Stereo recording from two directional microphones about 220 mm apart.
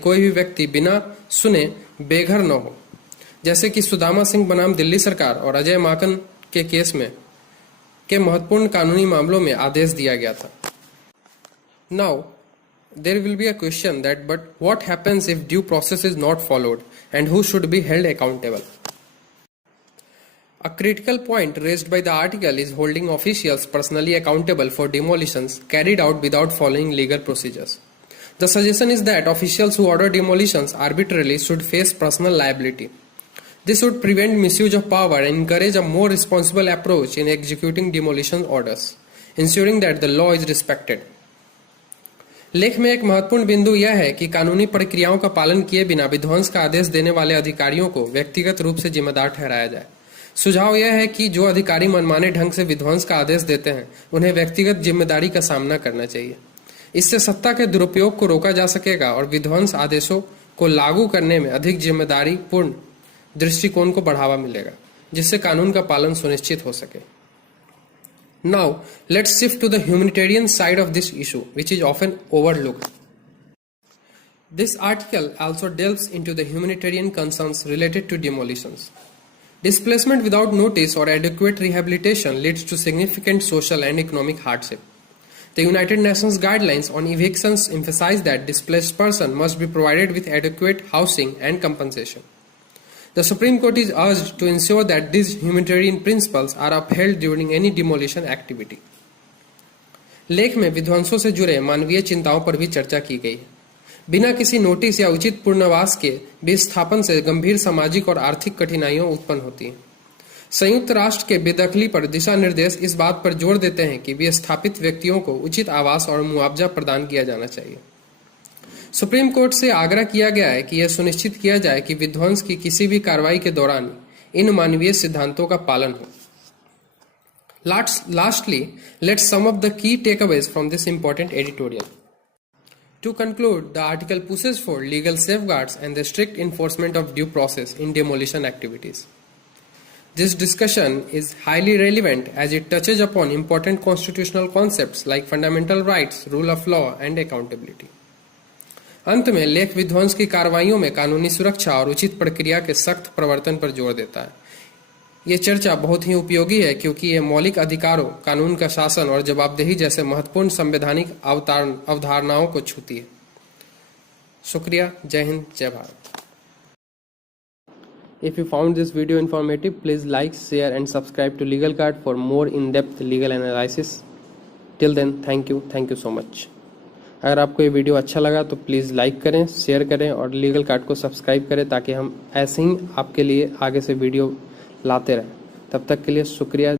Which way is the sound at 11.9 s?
45° left (ahead or behind).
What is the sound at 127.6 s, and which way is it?
Speech, 45° left (ahead or behind).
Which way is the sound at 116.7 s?
45° left (ahead or behind).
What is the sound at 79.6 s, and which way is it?
Speech, 50° left (ahead or behind).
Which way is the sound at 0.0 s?
45° left (ahead or behind).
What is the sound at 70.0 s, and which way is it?
Speech, 45° left (ahead or behind).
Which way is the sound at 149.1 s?
50° left (ahead or behind).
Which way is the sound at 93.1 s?
45° left (ahead or behind).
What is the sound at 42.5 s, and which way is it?
Speech, 45° left (ahead or behind).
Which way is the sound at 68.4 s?
45° left (ahead or behind).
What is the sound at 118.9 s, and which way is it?
Speech, 45° left (ahead or behind).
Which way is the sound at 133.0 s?
50° left (ahead or behind).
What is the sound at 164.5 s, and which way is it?
Speech, 50° left (ahead or behind).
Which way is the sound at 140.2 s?
50° left (ahead or behind).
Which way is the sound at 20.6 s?
45° left (ahead or behind).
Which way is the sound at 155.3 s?
50° left (ahead or behind).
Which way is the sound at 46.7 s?
45° left (ahead or behind).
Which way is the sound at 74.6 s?
50° left (ahead or behind).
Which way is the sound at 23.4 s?
45° left (ahead or behind).